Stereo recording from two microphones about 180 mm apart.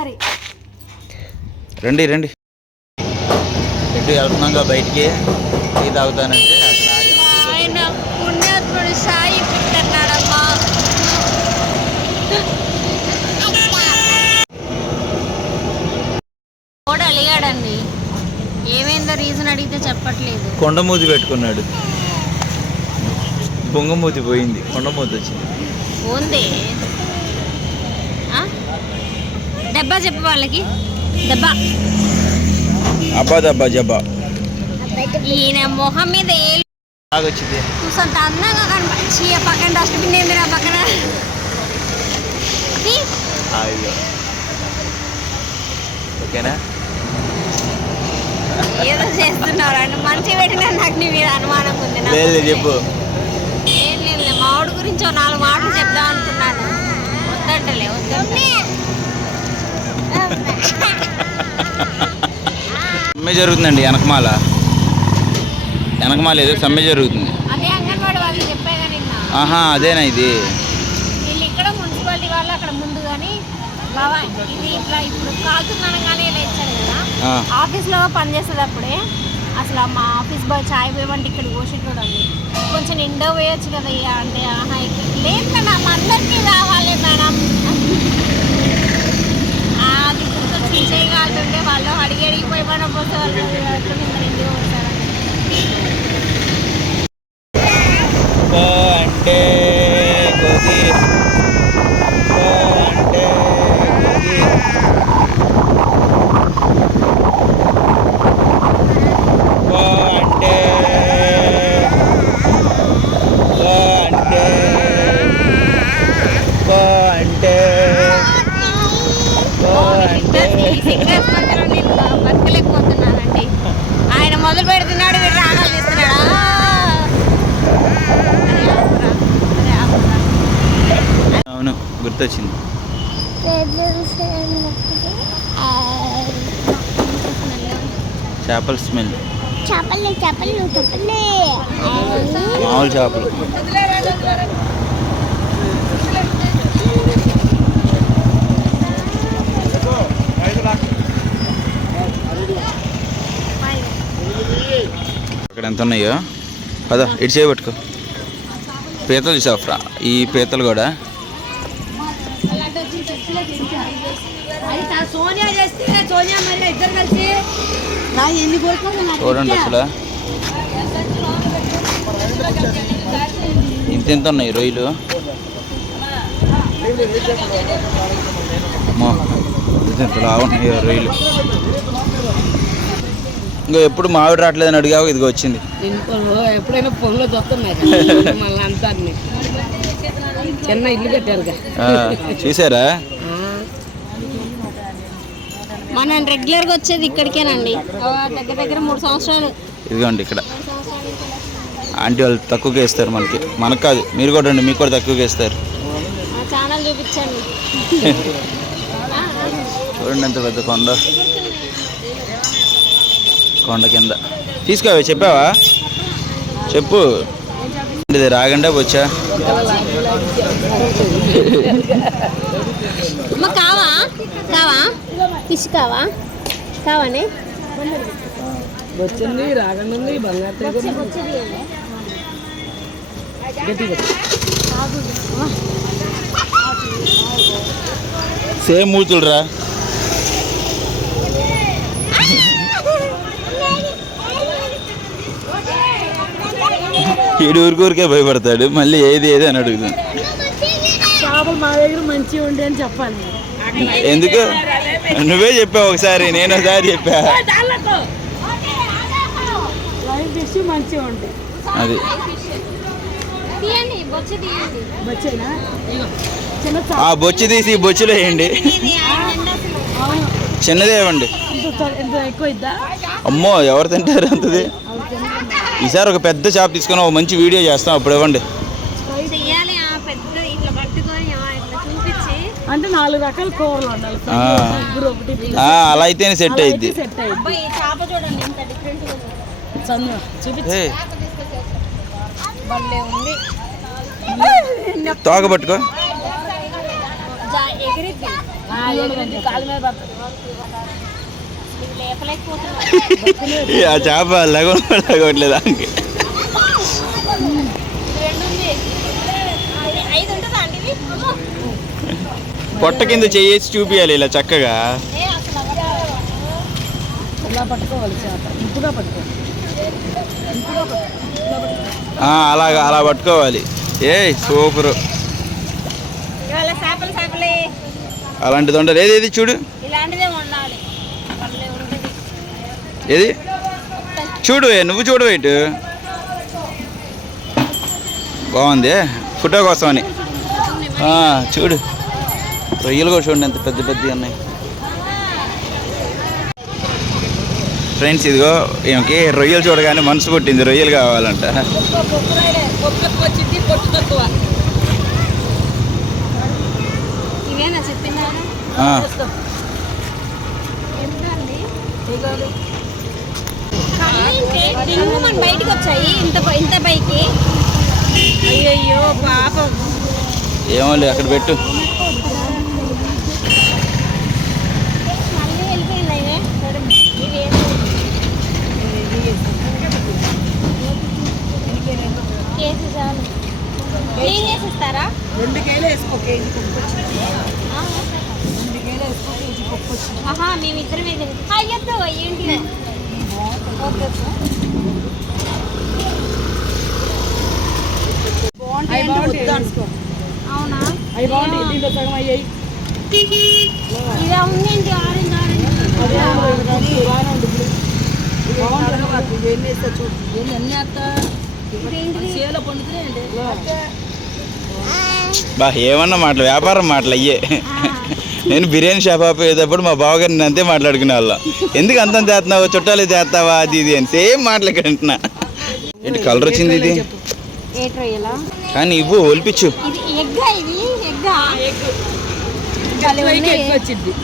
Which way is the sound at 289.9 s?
25° left (ahead or behind).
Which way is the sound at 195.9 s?
35° left (ahead or behind).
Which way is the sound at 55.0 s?
25° right (ahead or behind).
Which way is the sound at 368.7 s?
75° right (ahead or behind).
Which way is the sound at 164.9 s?
80° right.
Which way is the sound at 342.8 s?
Centre (ahead or behind).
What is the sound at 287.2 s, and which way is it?
Speech, 35° right (ahead or behind).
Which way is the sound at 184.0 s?
5° right (ahead or behind).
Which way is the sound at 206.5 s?
40° left (ahead or behind).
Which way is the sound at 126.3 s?
20° left (ahead or behind).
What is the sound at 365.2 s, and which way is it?
Speech, 30° right (ahead or behind).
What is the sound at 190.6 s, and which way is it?
Speech, 55° right (ahead or behind).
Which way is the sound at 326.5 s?
15° right (ahead or behind).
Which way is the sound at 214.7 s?
25° right (ahead or behind).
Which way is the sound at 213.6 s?
10° left (ahead or behind).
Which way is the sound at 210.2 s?
10° left (ahead or behind).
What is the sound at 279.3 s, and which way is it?
Vehicle, 40° right (ahead or behind).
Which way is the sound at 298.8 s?
20° left (ahead or behind).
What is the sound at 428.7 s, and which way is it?
A man's voice, centre (ahead or behind).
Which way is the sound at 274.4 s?
15° right (ahead or behind).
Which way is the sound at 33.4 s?
5° left (ahead or behind).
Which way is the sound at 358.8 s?
25° right (ahead or behind).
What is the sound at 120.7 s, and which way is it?
Vehicle, 40° right (ahead or behind).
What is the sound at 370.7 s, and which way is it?
Speech, centre (ahead or behind).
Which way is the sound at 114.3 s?
55° right (ahead or behind).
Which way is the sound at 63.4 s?
5° right (ahead or behind).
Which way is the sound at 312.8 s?
Centre (ahead or behind).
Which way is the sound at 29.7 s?
25° right (ahead or behind).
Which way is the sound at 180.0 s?
20° right (ahead or behind).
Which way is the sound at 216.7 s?
Centre (ahead or behind).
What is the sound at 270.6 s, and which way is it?
Speech, 20° right (ahead or behind).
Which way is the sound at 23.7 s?
10° left (ahead or behind).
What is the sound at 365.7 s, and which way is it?
Speech, 40° right (ahead or behind).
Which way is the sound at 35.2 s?
25° right (ahead or behind).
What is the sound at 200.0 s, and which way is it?
Speech, 10° right (ahead or behind).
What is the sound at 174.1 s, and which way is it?
Speech, centre (ahead or behind).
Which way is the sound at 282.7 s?
20° left (ahead or behind).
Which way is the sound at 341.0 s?
10° left (ahead or behind).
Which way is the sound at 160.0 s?
5° right (ahead or behind).